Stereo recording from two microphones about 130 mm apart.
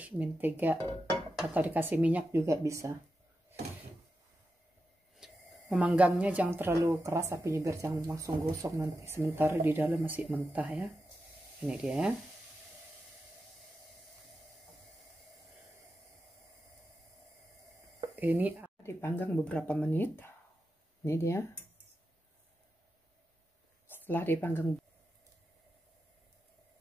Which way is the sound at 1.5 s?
15° right (ahead or behind).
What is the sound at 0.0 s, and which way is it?
A woman's voice, 10° right (ahead or behind).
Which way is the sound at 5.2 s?
5° right (ahead or behind).